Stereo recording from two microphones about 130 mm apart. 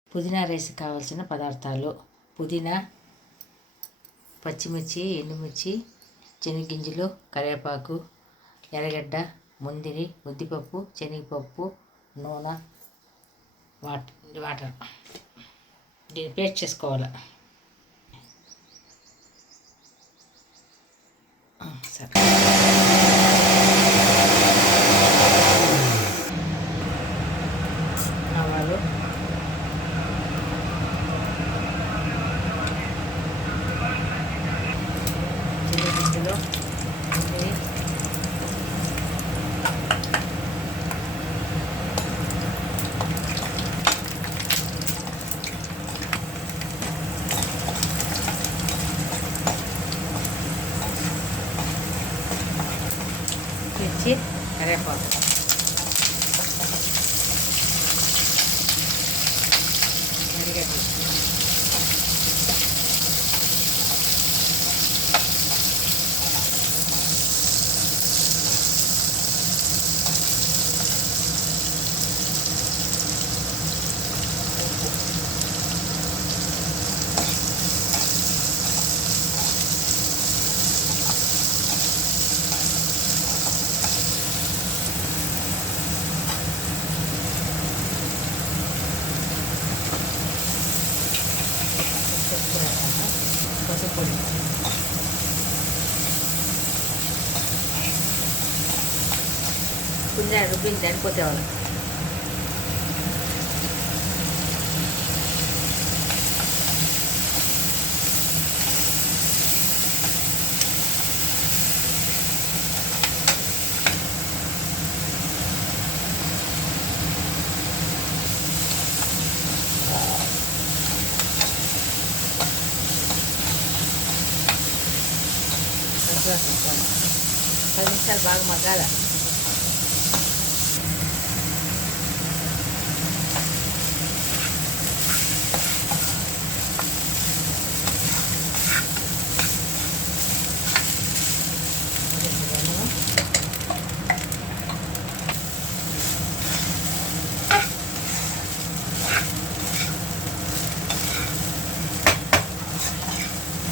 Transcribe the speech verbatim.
పుదీనా రైస్కి కావాల్సిన పదార్థాలు: పుదీనా, పచ్చిమిర్చి, ఎండుమిర్చి, శనగగింజలు, కరివేపాకు, ఎర్రగడ్డ, ముందిరి, ఉద్దిపప్పు, శనగపప్పు, నూనె, వాటర్ వాటర్ దీన్ని పేస్ట్ చేసుకోవాలి. సరే, ఆవాలు, శనగగింజలు, ముందిరి, మిర్చి, కరివేపాకు. ఎర్రగడ్డ, పసుపొడి, పుదీనా రుబ్బింది దానిపోతే వాళ్ళు పది నిమిషాలు బాగా మగ్గాల.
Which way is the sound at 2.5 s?
90° left.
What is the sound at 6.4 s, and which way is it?
Speech, 80° left.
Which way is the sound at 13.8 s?
45° left (ahead or behind).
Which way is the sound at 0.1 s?
70° left (ahead or behind).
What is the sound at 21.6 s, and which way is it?
Throat clearing, 60° left (ahead or behind).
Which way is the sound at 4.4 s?
70° left (ahead or behind).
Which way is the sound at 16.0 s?
50° left (ahead or behind).